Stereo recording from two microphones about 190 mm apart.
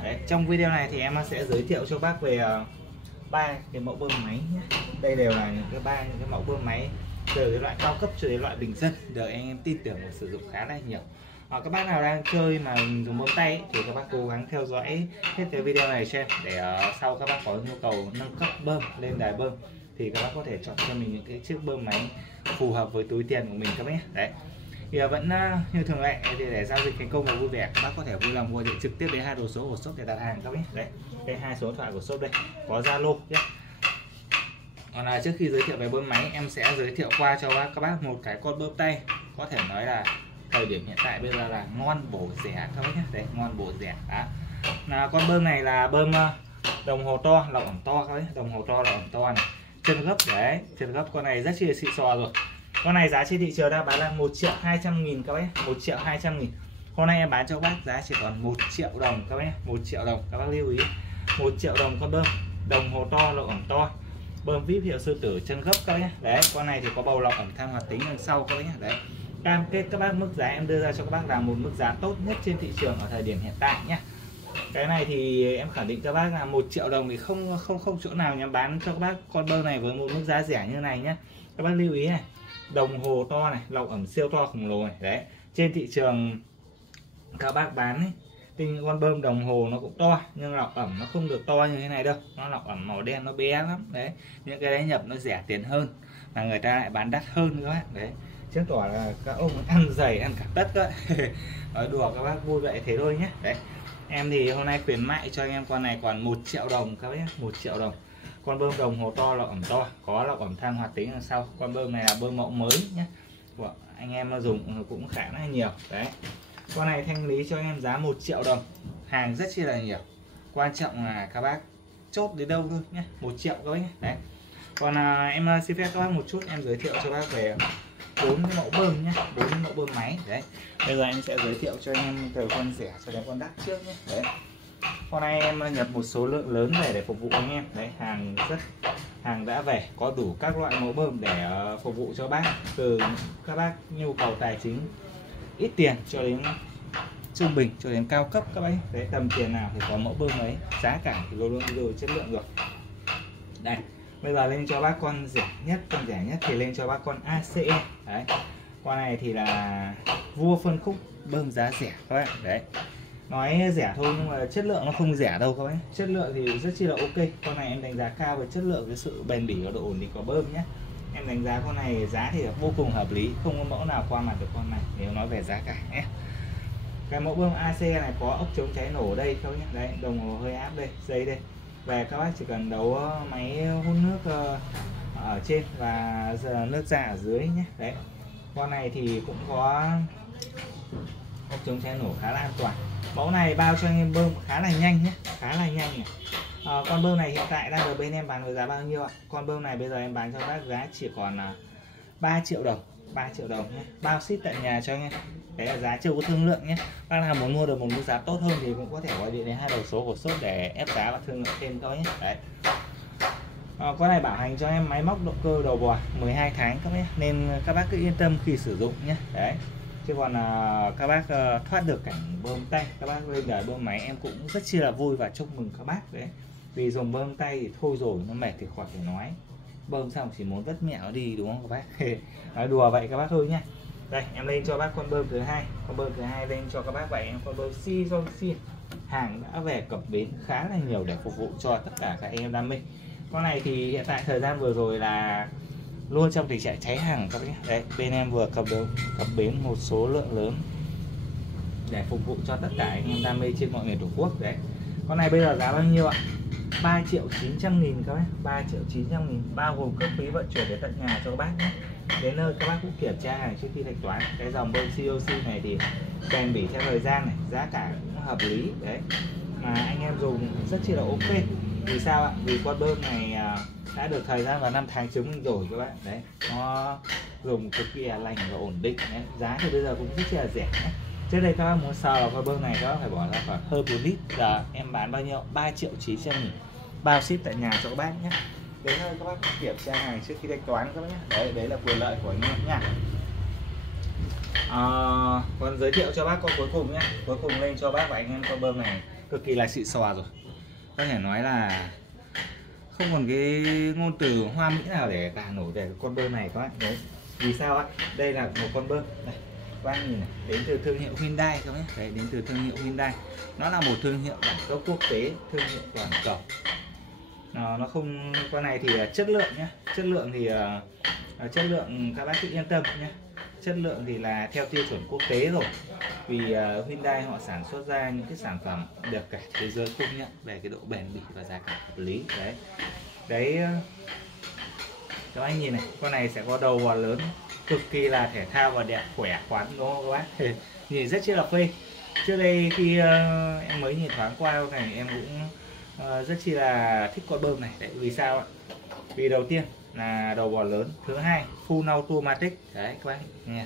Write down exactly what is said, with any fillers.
Đấy, trong video này thì em sẽ giới thiệu cho bác về ba uh, cái mẫu bơm máy nhé. Đây đều là những cái ba những cái mẫu bơm máy từ cái loại cao cấp cho đến loại bình dân được anh em tin tưởng và sử dụng khá là nhiều. À, các bác nào đang chơi mà dùng bơm tay ấy, thì các bác cố gắng theo dõi hết cái video này cho em để uh, sau các bác có nhu cầu nâng cấp bơm lên đài bơm thì các bác có thể chọn cho mình những cái chiếc bơm máy phù hợp với túi tiền của mình các bác nhé. Đấy. Thì uh, vẫn uh, như thường lệ thì để giao dịch thành công và vui vẻ, các bác có thể vui lòng gọi điện trực tiếp đến hai đầu số của shop để đặt hàng các bác nhé. Đấy. Đây hai số điện thoại của shop đây, có Zalo nhé. Còn là trước khi giới thiệu về bơm máy, em sẽ giới thiệu qua cho các bác một cái con bơm tay có thể nói là thời điểm hiện tại bây giờ là ngon bổ rẻ các bác nhé. Đấy, ngon bổ rẻ. Đó. Là con bơm này là bơm đồng hồ to, lọc ẩm to các bác, đồng hồ to lọc ẩm to này, chân gấp. Đấy, chân gấp con này rất chi là xịn sò rồi. Con này giá trên thị trường đang bán là một triệu hai trăm nghìn các bác, một triệu hai trăm nghìn. Hôm nay em bán cho các bác giá chỉ còn một triệu đồng các bác, một triệu đồng các bác lưu ý. một triệu đồng con bơm đồng hồ to lọc ẩm to. Bơm vip hiệu Sư Tử chân gấp các bác nhé. Đấy, con này thì có bầu lọc ẩm than hoạt tính đằng sau các bác nhé. Đấy. Cam kết các bác mức giá em đưa ra cho các bác là một mức giá tốt nhất trên thị trường ở thời điểm hiện tại nhé. Cái này thì em khẳng định các bác là một triệu đồng thì không không không chỗ nào nhắm bán cho các bác con bơm này với một mức giá rẻ như này nhé. Các bác lưu ý này, đồng hồ to này, lọc ẩm siêu to khổng lồ này. Đấy, trên thị trường các bác bán ấy, thì những con bơm đồng hồ nó cũng to nhưng lọc ẩm nó không được to như thế này đâu, nó lọc ẩm màu đen nó bé lắm. Đấy, những cái đấy nhập nó rẻ tiền hơn mà người ta lại bán đắt hơn các bác. Đấy, chứng tỏ là các ông ăn dày ăn cả tất các nói đùa các bác vui vậy thế thôi nhé. Đấy, em thì hôm nay khuyến mại cho anh em con này còn một triệu đồng các bác nhé, một triệu đồng. Con bơm đồng hồ to lọc ẩm to, có lọc ẩm than hoạt tính đằng sau. Con bơm này là bơm mẫu mới nhé, của anh em dùng cũng khá là nhiều. Đấy, con này thanh lý cho anh em giá một triệu đồng, hàng rất chi là nhiều, quan trọng là các bác chốt đến đâu thôi nhé, một triệu các bác nhé. Đấy, còn à, em xin phép các bác một chút em giới thiệu cho bác về bốn cái mẫu bơm nhé, bốn cái mẫu bơm máy. Đấy, bây giờ em sẽ giới thiệu cho anh em từ con rẻ cho đến con đắt trước nhé. Đấy, hôm nay em nhập một số lượng lớn về để phục vụ anh em. Đấy, hàng rất hàng đã về, có đủ các loại mẫu bơm để uh, phục vụ cho bác, từ các bác nhu cầu tài chính ít tiền cho đến trung bình cho đến cao cấp các bác. Đấy, tầm tiền nào thì có mẫu bơm ấy, giá cả thì luôn luôn rồi, chất lượng rồi. Đây, bây giờ lên cho bác con rẻ nhất, con rẻ nhất thì lên cho bác con a xê e. Đấy, con này thì là vua phân khúc bơm giá rẻ các bác. Đấy, nói rẻ thôi nhưng mà chất lượng nó không rẻ đâu các bác. Chất lượng thì rất chi là ok. Con này em đánh giá cao về chất lượng, với sự bền bỉ và độ ổn định của bơm nhé. Em đánh giá con này giá thì vô cùng hợp lý, không có mẫu nào qua mặt được con này nếu nói về giá cả nhé. Cái mẫu bơm a xê e này có ốc chống cháy nổ đây các bác nhé. Đấy, đồng hồ hơi áp đây, dây đây, Về các bác chỉ cần đấu máy hút nước ở trên và nước ra ở dưới nhé. Đấy, con này thì cũng có hộp chống cháy nổ khá là an toàn. Mẫu này bao cho anh em bơm khá là nhanh nhé, khá là nhanh này. À, con bơm này hiện tại đang được bên em bán với giá bao nhiêu ạ? Con bơm này bây giờ em bán cho bác giá chỉ còn là ba triệu đồng, ba triệu đồng nhé, bao ship tận nhà cho anh em. Đấy là giá chưa có thương lượng nhé. Bác nào muốn mua được một mức giá tốt hơn thì cũng có thể gọi điện đến hai đầu số của shop để ép giá và thương lượng thêm thôi nhé. Đấy. À, con này bảo hành cho em máy móc động cơ đầu bò mười hai tháng các bác, nên các bác cứ yên tâm khi sử dụng nhé. Đấy. Chứ còn uh, các bác uh, thoát được cảnh bơm tay, các bác lên để bơm máy em cũng rất chi là vui và chúc mừng các bác đấy. Vì dùng bơm tay thì thôi rồi, nó mệt thì khỏi phải nói. Bơm xong chỉ muốn vất mẹo đi đúng không các bác? Nói đùa vậy các bác thôi nhá. Đây em lên cho bác con bơm thứ hai, con bơm thứ hai lên cho các bác vậy em con bơm Sinoxin. Hàng đã về cập bến khá là nhiều để phục vụ cho tất cả các anh em đam mê. Con này thì hiện tại thời gian vừa rồi là luôn trong tình trạng cháy hàng các bác. Đấy, bên em vừa cập bến, cập bến một số lượng lớn để phục vụ cho tất cả anh em đam mê trên mọi miền Tổ quốc. Đấy, con này bây giờ giá bao nhiêu ạ? ba triệu chín trăm nghìn các bác, ba triệu chín trăm nghìn bao gồm cước phí vận chuyển đến tận nhà cho các bác nhé. Đến nơi các bác cũng kiểm tra hàng trước khi thanh toán. Cái dòng bơm Sinoxin này thì bền bỉ theo thời gian này, giá cả cũng hợp lý đấy, mà anh em dùng rất chi là ok. Vì sao ạ? Vì con bơm này đã được thời gian và năm tháng chứng minh rồi các bạn. Đấy, nó dùng cực kỳ là lành và ổn định đấy. Giá thì bây giờ cũng rất chi là rẻ nhé. Trước đây các bác muốn sờ vào con bơm này các bác phải bỏ ra khoảng hơn một lít. Giờ em bán bao nhiêu? ba triệu chín trăm nghìn bao ship tại nhà cho các bác nhé. Đấy thôi các bác kiểm tra hàng trước khi thanh toán các bác nhé. Đấy, đấy là quyền lợi của anh em nhá. À, còn giới thiệu cho bác con cuối cùng nhé. Cuối cùng lên cho bác và anh em con bơm này cực kỳ là xịn sò rồi. Có thể nói là không còn cái ngôn từ hoa mỹ nào để tả nổi về con bơm này các bạn. Đấy, vì sao ạ? Đây là một con bơm này, các bác nhìn này, đến từ thương hiệu Hyundai các bác. Đấy, đến từ thương hiệu Hyundai. Nó là một thương hiệu đẳng cấp quốc tế, thương hiệu toàn cầu. Nó, nó không, con này thì chất lượng nhé, chất lượng thì uh, chất lượng các bác cứ yên tâm nhé. Chất lượng thì là theo tiêu chuẩn quốc tế rồi. Vì uh, Hyundai họ sản xuất ra những cái sản phẩm được cả thế giới công nhận về cái độ bền bỉ và giá cả hợp lý. Đấy, đấy các anh nhìn này, con này sẽ có đầu và lớn, cực kỳ là thể thao và đẹp, khỏe khoắn đúng không các bác? Nhìn rất chi là phê. Trước đây khi uh, em mới nhìn thoáng qua con này em cũng uh, rất chi là thích con bơm này. Đấy, vì sao ạ? Vì đầu tiên là đầu bò lớn, thứ hai full automatic. Đấy các bác nghe,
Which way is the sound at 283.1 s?
35° left (ahead or behind).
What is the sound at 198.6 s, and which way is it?
Speech, 35° left (ahead or behind).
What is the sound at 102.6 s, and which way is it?
Speech, 50° right (ahead or behind).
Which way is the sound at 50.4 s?
55° right (ahead or behind).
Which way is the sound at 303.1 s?
60° right (ahead or behind).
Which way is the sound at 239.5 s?
35° left (ahead or behind).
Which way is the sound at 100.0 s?
40° right (ahead or behind).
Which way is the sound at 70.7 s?
45° right (ahead or behind).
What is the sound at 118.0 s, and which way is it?
Speech, 40° right (ahead or behind).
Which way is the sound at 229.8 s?
40° left (ahead or behind).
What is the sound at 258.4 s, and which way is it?
Speech, 15° left (ahead or behind).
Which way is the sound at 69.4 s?
50° right (ahead or behind).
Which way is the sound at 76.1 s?
40° right (ahead or behind).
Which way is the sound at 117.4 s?
40° right (ahead or behind).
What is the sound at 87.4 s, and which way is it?
Speech, 45° right (ahead or behind).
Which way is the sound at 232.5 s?
35° left (ahead or behind).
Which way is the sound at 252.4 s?
25° left (ahead or behind).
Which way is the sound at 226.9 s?
35° left (ahead or behind).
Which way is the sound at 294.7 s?
25° right (ahead or behind).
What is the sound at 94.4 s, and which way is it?
Speech, 50° right (ahead or behind).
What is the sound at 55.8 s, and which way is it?
Speech, 40° right (ahead or behind).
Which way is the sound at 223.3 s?
40° left (ahead or behind).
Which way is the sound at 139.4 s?
30° left (ahead or behind).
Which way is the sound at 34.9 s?
55° right (ahead or behind).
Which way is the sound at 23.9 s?
55° right (ahead or behind).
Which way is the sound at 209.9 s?
40° left (ahead or behind).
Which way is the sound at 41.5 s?
50° right (ahead or behind).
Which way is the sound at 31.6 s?
35° right (ahead or behind).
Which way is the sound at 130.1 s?
55° right (ahead or behind).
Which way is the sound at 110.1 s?
45° right (ahead or behind).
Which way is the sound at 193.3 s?
35° left (ahead or behind).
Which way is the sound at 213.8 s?
35° left (ahead or behind).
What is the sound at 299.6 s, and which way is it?
Speech, 45° right (ahead or behind).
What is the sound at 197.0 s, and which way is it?
Speech, 25° left (ahead or behind).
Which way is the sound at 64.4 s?
45° right (ahead or behind).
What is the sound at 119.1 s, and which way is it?
Speech, 60° right (ahead or behind).